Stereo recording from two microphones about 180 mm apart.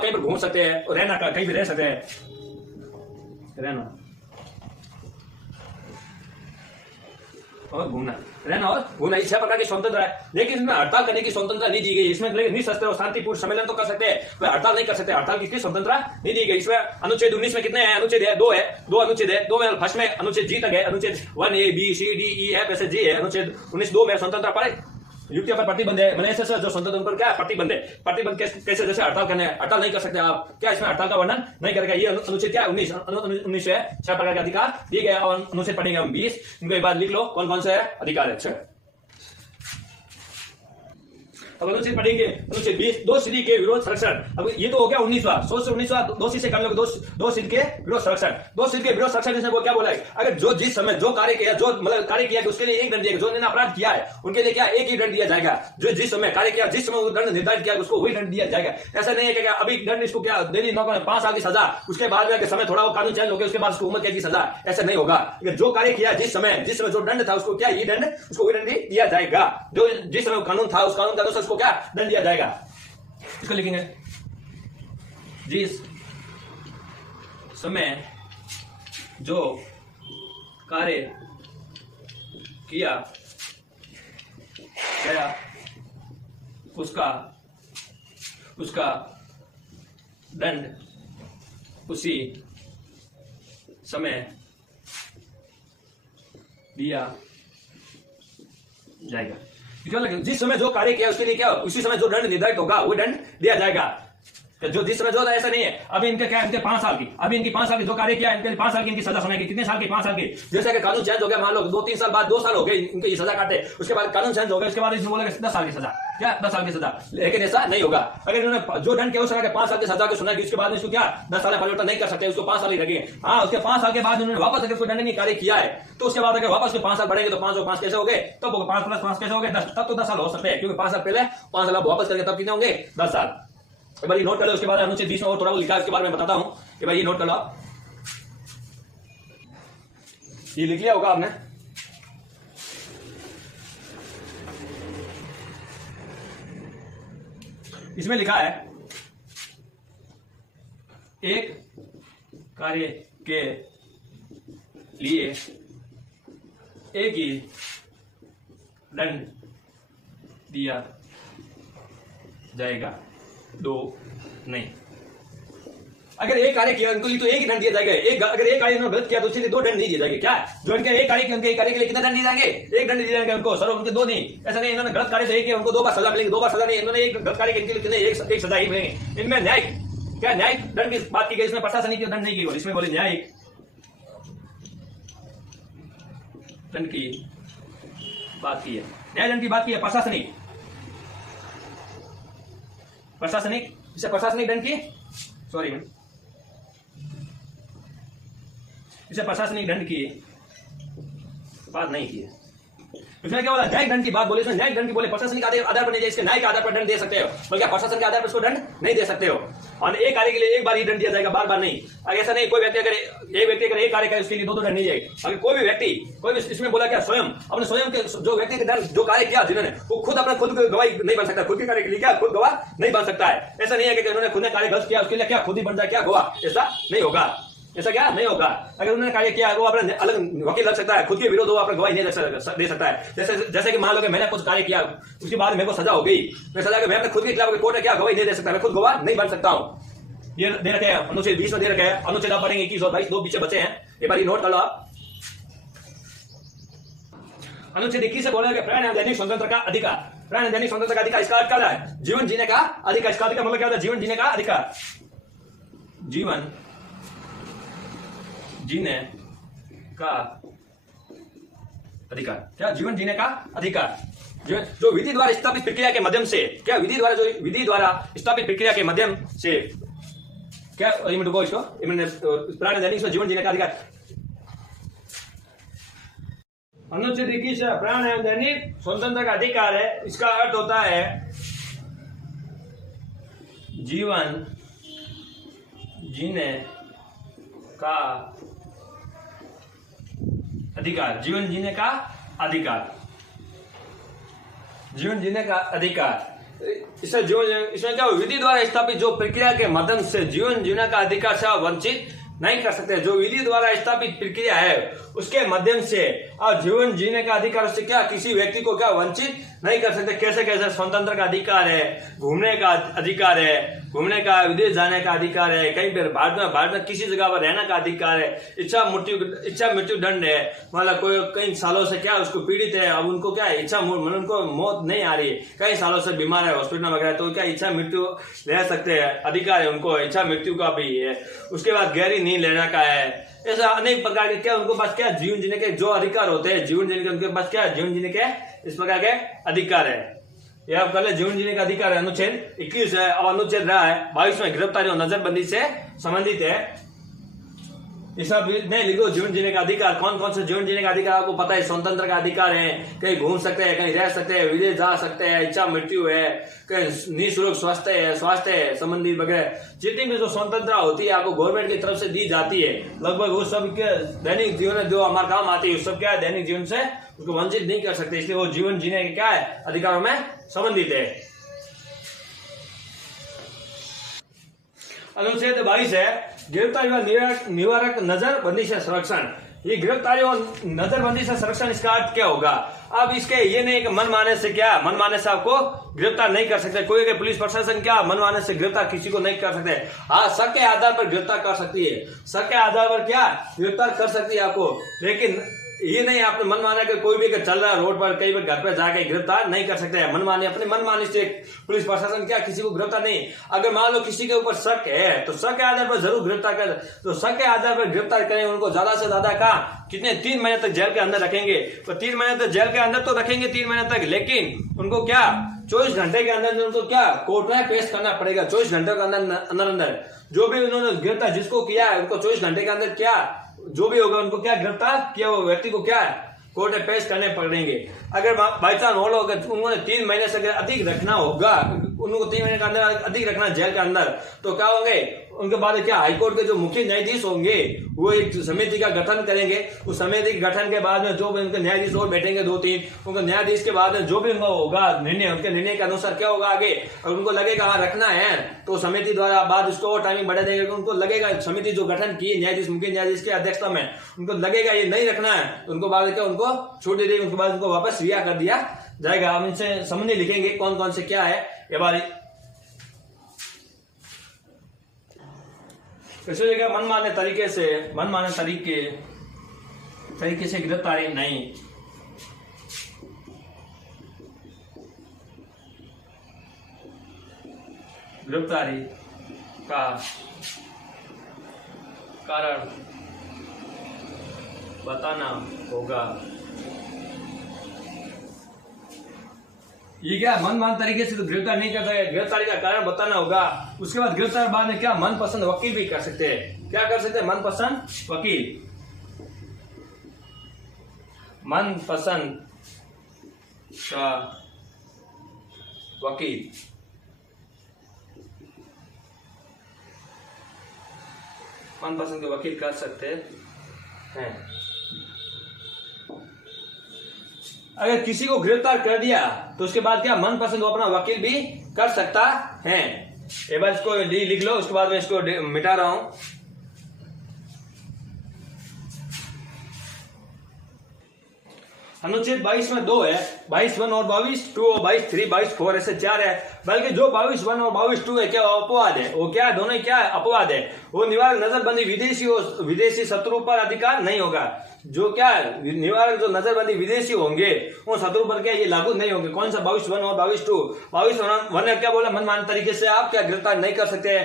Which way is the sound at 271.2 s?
20° right (ahead or behind).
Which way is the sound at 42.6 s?
20° right (ahead or behind).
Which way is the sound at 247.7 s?
70° right (ahead or behind).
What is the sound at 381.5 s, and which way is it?
A man's voice, 15° right (ahead or behind).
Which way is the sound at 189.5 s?
15° right (ahead or behind).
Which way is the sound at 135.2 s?
20° right (ahead or behind).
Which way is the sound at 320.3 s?
15° right (ahead or behind).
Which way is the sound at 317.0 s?
15° right (ahead or behind).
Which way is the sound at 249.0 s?
20° right (ahead or behind).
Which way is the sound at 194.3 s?
15° right (ahead or behind).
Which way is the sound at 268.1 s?
Centre (ahead or behind).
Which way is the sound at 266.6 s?
15° right (ahead or behind).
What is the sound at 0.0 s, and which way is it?
A man's voice, 20° right (ahead or behind).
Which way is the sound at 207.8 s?
20° right (ahead or behind).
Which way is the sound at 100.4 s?
20° right (ahead or behind).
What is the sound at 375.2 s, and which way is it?
A man's voice, 65° right (ahead or behind).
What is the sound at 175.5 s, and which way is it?
A man's voice, 20° right (ahead or behind).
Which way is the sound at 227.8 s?
15° right (ahead or behind).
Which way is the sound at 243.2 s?
15° right (ahead or behind).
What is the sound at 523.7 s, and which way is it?
A man's voice, centre (ahead or behind).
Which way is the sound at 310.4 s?
5° right (ahead or behind).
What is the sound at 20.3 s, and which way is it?
A man's voice, 15° right (ahead or behind).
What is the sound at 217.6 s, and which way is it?
A man's voice, 20° right (ahead or behind).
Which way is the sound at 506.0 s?
Centre (ahead or behind).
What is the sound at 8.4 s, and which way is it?
A man's voice, 15° right (ahead or behind).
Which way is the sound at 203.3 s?
10° right (ahead or behind).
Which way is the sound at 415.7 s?
15° right (ahead or behind).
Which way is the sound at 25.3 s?
15° right (ahead or behind).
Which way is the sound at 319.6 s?
Centre (ahead or behind).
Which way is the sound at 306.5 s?
20° right (ahead or behind).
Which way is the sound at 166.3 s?
20° right (ahead or behind).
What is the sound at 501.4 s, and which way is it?
A man's voice, 10° right (ahead or behind).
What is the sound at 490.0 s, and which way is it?
A man's voice, 15° right (ahead or behind).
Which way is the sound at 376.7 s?
20° right (ahead or behind).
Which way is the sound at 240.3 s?
15° right (ahead or behind).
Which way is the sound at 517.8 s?
15° right (ahead or behind).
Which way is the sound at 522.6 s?
20° right (ahead or behind).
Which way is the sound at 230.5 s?
20° right (ahead or behind).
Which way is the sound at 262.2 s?
5° right (ahead or behind).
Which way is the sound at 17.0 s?
Centre (ahead or behind).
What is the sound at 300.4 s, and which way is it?
A man's voice, centre (ahead or behind).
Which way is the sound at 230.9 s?
15° right (ahead or behind).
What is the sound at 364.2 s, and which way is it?
A man's voice, 15° right (ahead or behind).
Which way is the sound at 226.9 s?
Centre (ahead or behind).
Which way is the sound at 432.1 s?
20° right (ahead or behind).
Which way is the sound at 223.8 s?
15° right (ahead or behind).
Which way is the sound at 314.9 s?
15° right (ahead or behind).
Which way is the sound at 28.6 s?
15° right (ahead or behind).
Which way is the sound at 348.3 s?
20° right (ahead or behind).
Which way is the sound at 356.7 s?
15° right (ahead or behind).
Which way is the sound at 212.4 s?
Centre (ahead or behind).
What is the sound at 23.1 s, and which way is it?
A man's voice, 15° right (ahead or behind).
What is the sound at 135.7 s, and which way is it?
A man's voice, 30° right (ahead or behind).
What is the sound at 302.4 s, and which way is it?
A man's voice, 15° right (ahead or behind).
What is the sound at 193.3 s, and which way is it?
Speech, centre (ahead or behind).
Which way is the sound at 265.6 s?
Centre (ahead or behind).